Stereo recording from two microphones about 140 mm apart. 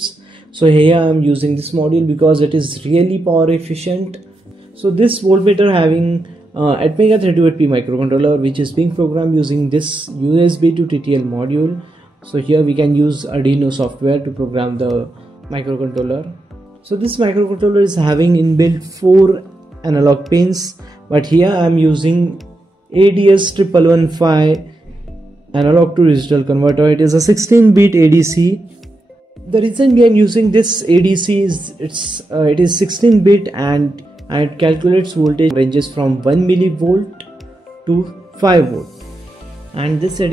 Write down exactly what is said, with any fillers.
So here I am using this module because it is really power efficient. So this voltmeter having uh, Atmega thirty-two P microcontroller, which is being programmed using this U S B to T T L module. So here we can use Arduino software to program the microcontroller. So this microcontroller is having inbuilt four analog pins, but here I am using A D S one one one five analog to digital converter. It is a sixteen bit A D C. The reason we are using this A D C is it's uh, it is sixteen bit and, and it calculates voltage ranges from one millivolt to five volt, and this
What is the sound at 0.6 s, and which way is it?
Speech, 35° right (ahead or behind).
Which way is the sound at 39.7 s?
45° right (ahead or behind).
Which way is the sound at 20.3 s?
25° right (ahead or behind).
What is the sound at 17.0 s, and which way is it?
Speech, 40° right (ahead or behind).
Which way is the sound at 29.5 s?
35° right (ahead or behind).